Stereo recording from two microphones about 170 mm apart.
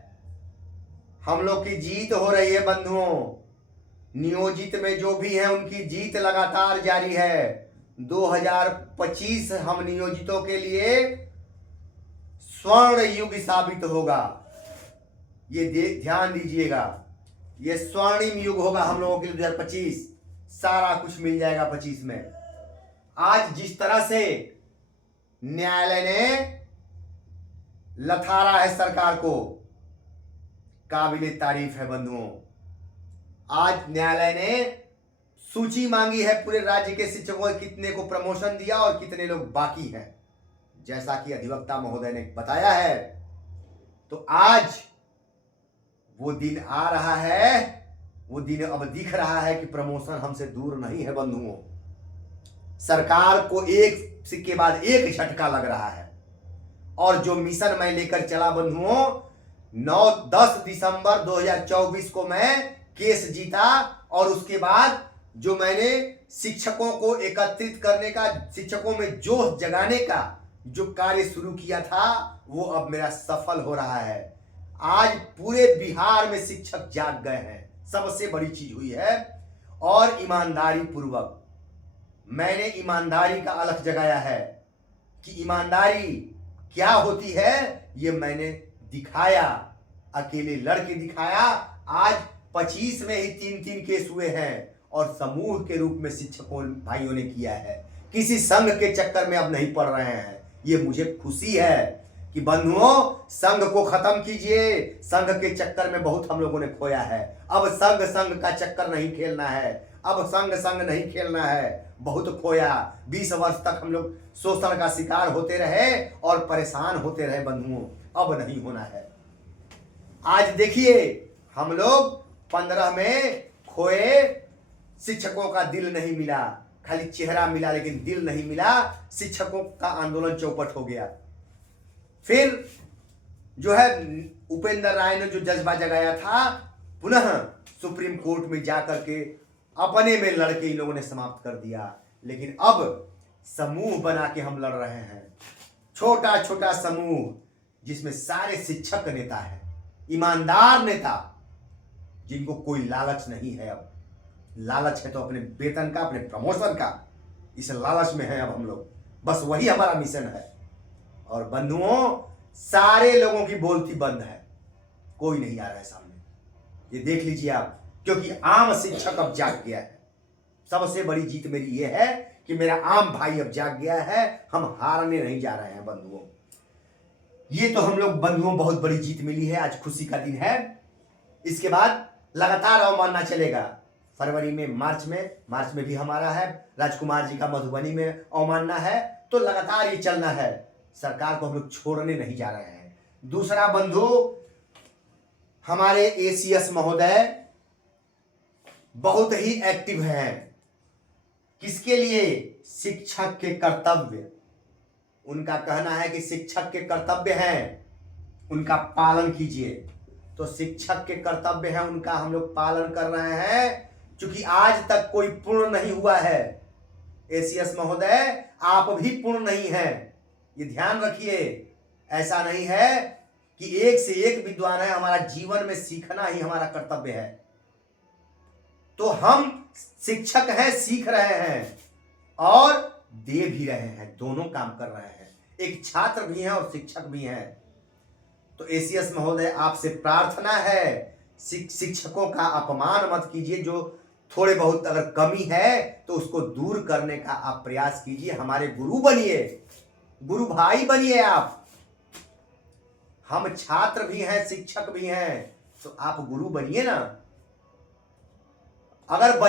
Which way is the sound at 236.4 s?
15° right (ahead or behind).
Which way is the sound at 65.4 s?
20° right (ahead or behind).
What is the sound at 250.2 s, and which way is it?
Speech, 15° right (ahead or behind).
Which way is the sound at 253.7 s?
15° right (ahead or behind).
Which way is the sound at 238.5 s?
15° right (ahead or behind).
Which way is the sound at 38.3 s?
15° right (ahead or behind).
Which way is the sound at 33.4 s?
25° right (ahead or behind).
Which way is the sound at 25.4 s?
20° right (ahead or behind).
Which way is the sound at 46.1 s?
15° right (ahead or behind).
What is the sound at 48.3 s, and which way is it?
A man's voice, 15° right (ahead or behind).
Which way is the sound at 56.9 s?
15° right (ahead or behind).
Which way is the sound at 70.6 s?
15° right (ahead or behind).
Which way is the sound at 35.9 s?
15° right (ahead or behind).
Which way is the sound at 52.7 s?
25° right (ahead or behind).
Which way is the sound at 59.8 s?
15° right (ahead or behind).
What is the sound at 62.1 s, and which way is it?
Speech, 15° right (ahead or behind).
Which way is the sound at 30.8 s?
10° right (ahead or behind).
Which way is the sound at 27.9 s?
15° right (ahead or behind).